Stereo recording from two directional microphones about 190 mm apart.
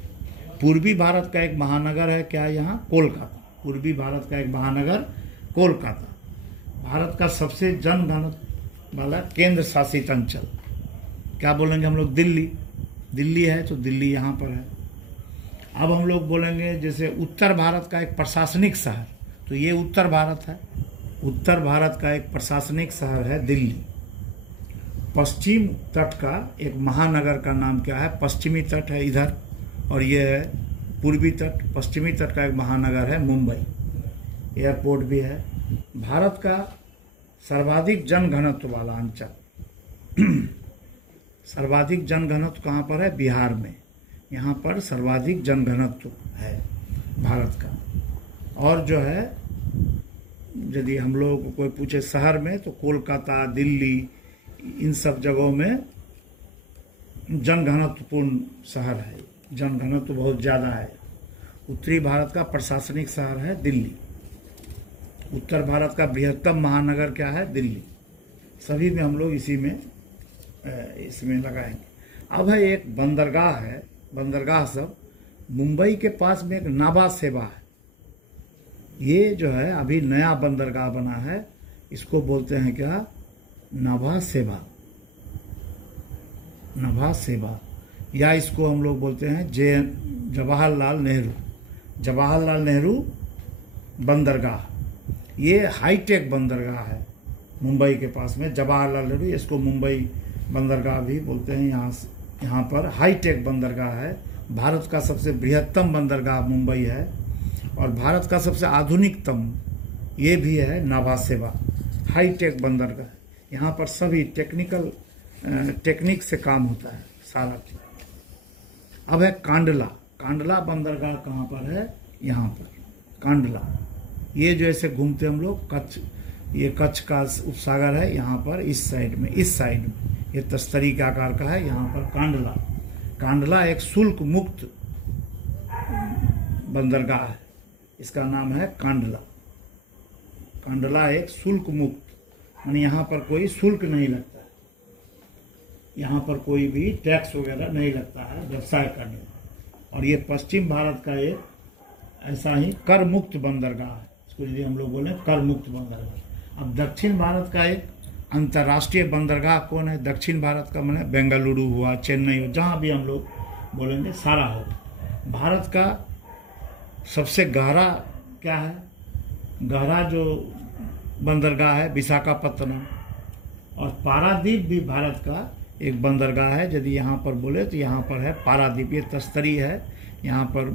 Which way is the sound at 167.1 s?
70° right (ahead or behind).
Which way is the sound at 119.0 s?
75° right (ahead or behind).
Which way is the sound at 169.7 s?
70° right (ahead or behind).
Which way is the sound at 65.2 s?
75° right (ahead or behind).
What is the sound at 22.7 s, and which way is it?
Speech, 80° right.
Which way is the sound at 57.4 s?
70° right (ahead or behind).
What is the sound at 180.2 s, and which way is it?
Speech, 80° right.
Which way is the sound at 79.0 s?
70° right (ahead or behind).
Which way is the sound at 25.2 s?
75° right (ahead or behind).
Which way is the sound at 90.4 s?
70° right (ahead or behind).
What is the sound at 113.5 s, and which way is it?
Speech, 75° right (ahead or behind).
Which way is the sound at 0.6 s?
65° right (ahead or behind).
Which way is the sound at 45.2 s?
75° right (ahead or behind).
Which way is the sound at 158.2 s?
70° right (ahead or behind).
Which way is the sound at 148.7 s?
70° right (ahead or behind).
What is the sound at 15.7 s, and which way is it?
A man's voice, 75° right (ahead or behind).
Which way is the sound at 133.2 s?
80° right.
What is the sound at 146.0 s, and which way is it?
Speech, 55° right (ahead or behind).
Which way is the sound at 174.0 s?
70° right (ahead or behind).